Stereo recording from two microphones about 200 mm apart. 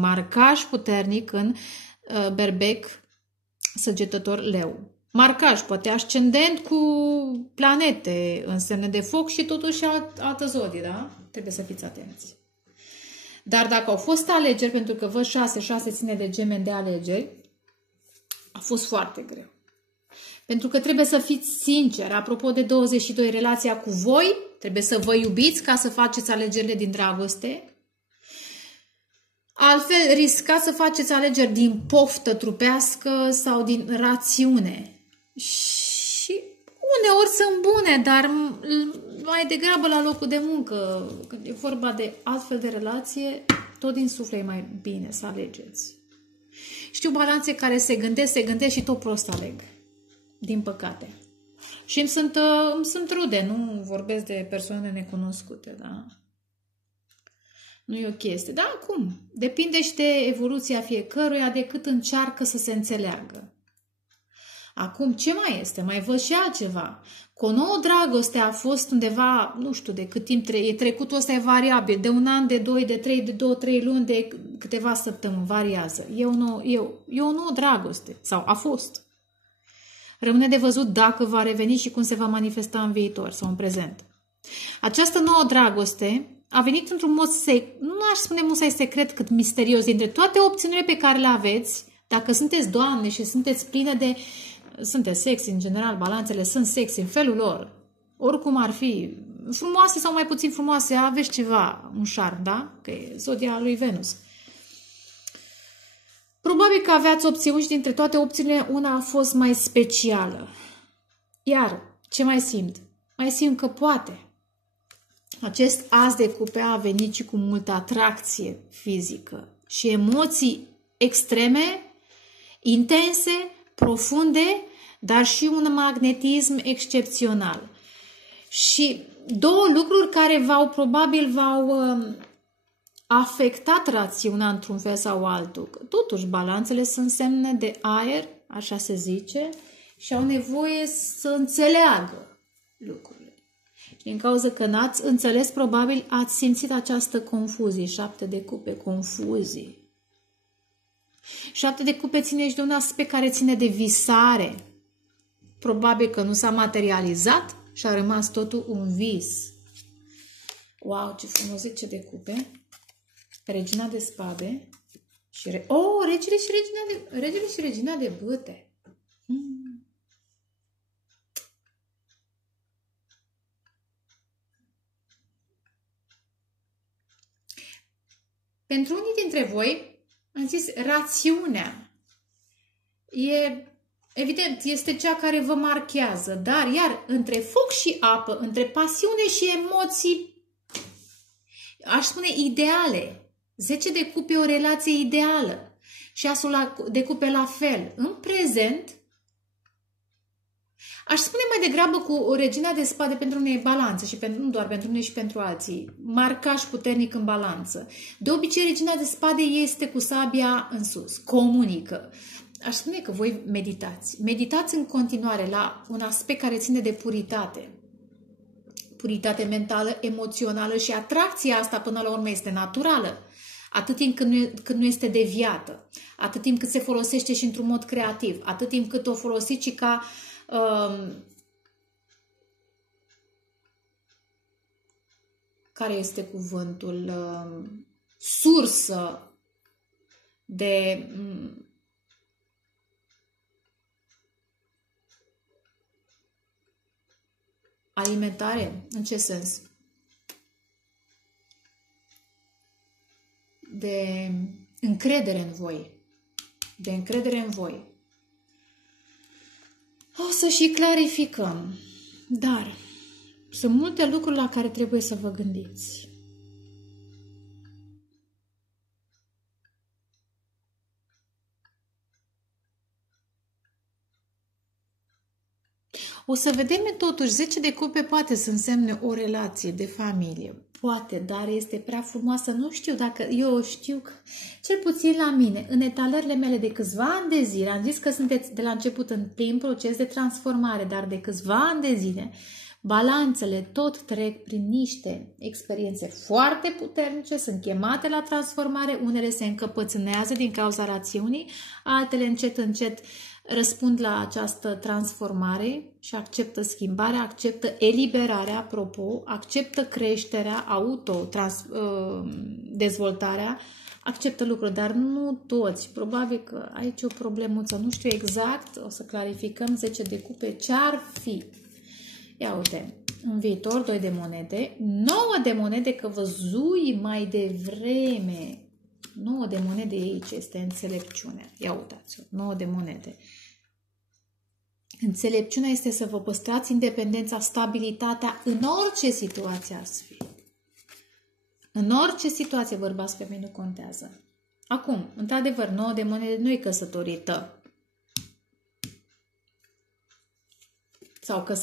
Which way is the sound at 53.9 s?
35° right (ahead or behind).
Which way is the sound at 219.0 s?
35° right (ahead or behind).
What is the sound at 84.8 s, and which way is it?
A woman's voice, 30° right (ahead or behind).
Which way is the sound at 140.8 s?
45° right (ahead or behind).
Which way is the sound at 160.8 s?
30° right (ahead or behind).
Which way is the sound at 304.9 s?
25° right (ahead or behind).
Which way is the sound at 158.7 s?
25° right (ahead or behind).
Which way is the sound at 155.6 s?
50° right (ahead or behind).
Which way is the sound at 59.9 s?
35° right (ahead or behind).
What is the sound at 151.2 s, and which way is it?
A woman's voice, 30° right (ahead or behind).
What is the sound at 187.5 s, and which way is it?
Speech, 40° right (ahead or behind).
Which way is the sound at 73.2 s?
30° right (ahead or behind).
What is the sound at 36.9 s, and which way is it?
A woman's voice, 45° right (ahead or behind).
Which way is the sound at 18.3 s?
30° right (ahead or behind).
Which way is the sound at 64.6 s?
35° right (ahead or behind).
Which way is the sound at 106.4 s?
30° right (ahead or behind).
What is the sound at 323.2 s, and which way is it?
A woman's voice, 30° right (ahead or behind).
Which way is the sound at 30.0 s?
45° right (ahead or behind).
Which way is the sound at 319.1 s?
30° right (ahead or behind).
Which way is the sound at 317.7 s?
10° left (ahead or behind).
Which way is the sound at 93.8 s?
30° right (ahead or behind).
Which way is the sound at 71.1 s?
45° right (ahead or behind).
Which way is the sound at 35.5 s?
45° right (ahead or behind).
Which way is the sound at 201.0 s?
40° right (ahead or behind).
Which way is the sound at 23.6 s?
35° right (ahead or behind).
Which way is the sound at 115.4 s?
35° right (ahead or behind).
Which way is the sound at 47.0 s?
40° right (ahead or behind).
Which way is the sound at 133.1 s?
25° right (ahead or behind).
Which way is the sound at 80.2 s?
30° right (ahead or behind).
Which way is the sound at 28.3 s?
35° right (ahead or behind).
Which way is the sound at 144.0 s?
30° right (ahead or behind).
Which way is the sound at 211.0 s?
35° right (ahead or behind).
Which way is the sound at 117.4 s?
30° right (ahead or behind).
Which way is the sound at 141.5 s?
40° right (ahead or behind).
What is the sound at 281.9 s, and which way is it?
A woman's voice, 30° right (ahead or behind).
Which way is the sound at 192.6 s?
40° right (ahead or behind).